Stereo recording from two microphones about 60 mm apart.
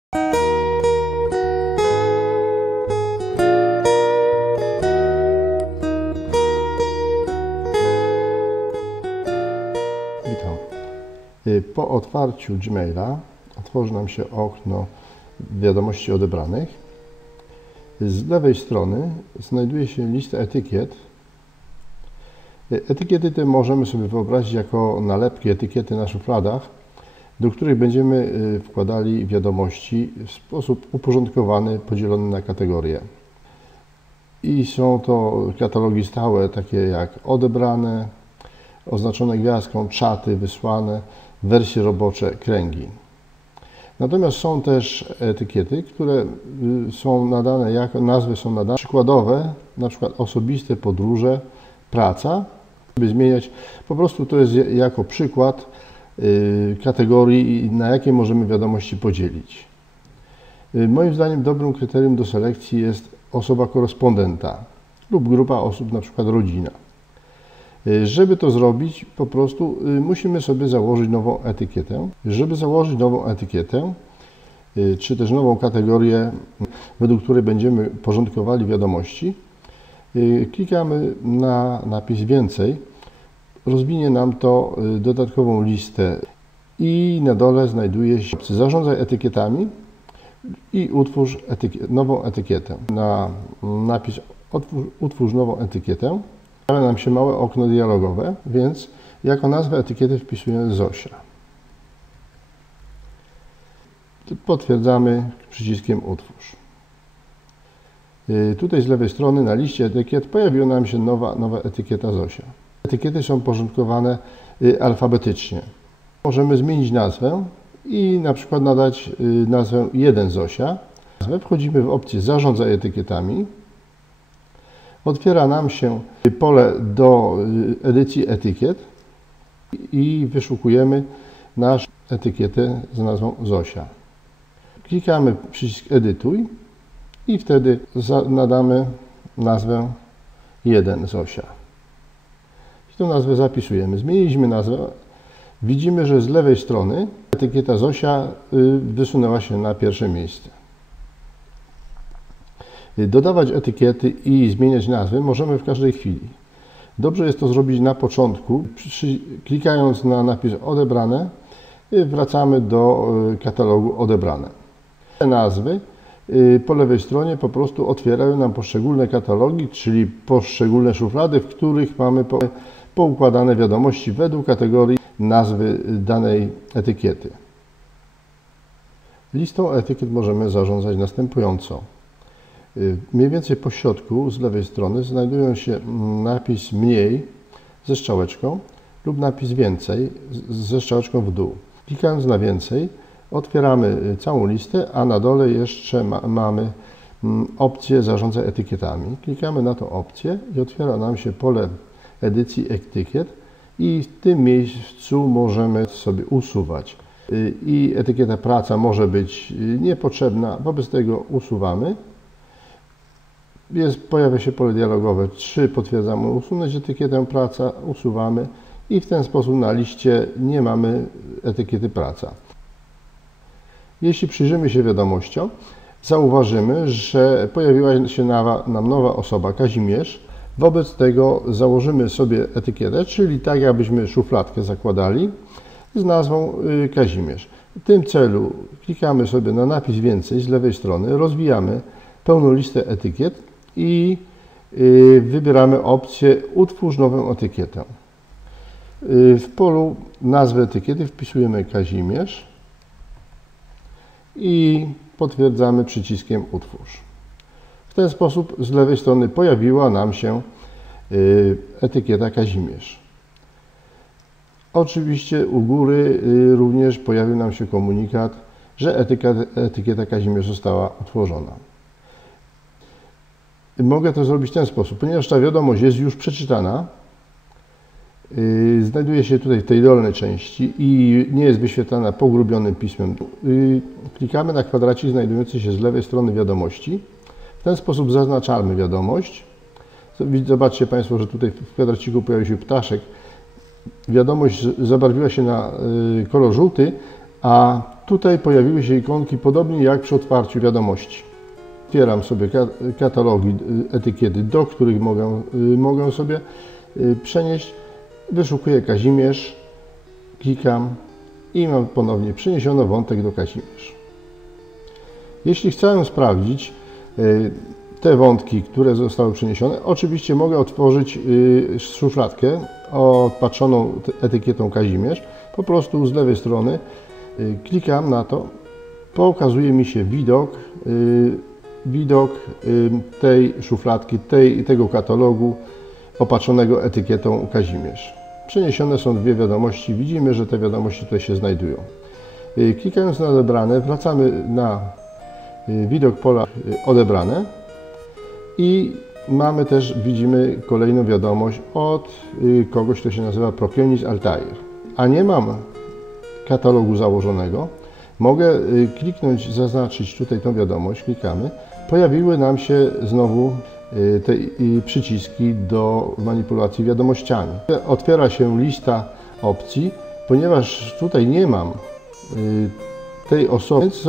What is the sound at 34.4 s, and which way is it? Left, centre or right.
Speech, left.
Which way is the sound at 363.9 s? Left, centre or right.
Left.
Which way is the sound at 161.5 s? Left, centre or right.
Left.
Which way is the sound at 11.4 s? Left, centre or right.
Left.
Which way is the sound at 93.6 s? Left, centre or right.
Left.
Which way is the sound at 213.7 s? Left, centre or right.
Left.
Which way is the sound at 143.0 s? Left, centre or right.
Left.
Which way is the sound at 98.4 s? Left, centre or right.
Centre.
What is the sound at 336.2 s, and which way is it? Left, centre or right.
Speech, left.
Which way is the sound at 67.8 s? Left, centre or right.
Left.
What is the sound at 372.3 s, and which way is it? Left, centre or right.
Speech, centre.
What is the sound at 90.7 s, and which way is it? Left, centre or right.
Speech, left.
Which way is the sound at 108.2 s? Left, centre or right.
Left.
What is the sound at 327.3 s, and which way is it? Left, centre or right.
Speech, left.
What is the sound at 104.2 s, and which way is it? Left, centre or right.
Speech, left.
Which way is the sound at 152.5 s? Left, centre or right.
Left.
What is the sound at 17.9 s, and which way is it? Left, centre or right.
Speech, left.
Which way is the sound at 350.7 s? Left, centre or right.
Left.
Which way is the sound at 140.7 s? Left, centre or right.
Left.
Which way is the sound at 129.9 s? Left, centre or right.
Left.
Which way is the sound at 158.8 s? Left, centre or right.
Left.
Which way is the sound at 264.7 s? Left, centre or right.
Left.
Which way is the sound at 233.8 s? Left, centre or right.
Left.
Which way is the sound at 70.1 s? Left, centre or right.
Left.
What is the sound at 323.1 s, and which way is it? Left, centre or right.
Speech, centre.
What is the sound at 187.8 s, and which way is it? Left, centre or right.
A man's voice, left.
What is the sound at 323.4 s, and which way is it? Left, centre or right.
Speech, left.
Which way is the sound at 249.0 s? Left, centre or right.
Left.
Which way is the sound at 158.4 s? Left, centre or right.
Centre.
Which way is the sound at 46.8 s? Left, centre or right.
Left.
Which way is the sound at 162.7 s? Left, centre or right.
Left.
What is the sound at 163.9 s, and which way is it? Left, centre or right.
A man's voice, left.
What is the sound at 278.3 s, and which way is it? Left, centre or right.
Speech, left.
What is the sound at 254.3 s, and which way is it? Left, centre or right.
Speech, left.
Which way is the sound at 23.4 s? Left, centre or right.
Left.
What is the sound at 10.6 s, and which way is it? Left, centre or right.
Music, centre.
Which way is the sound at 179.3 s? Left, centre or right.
Left.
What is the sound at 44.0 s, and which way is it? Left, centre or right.
Speech, left.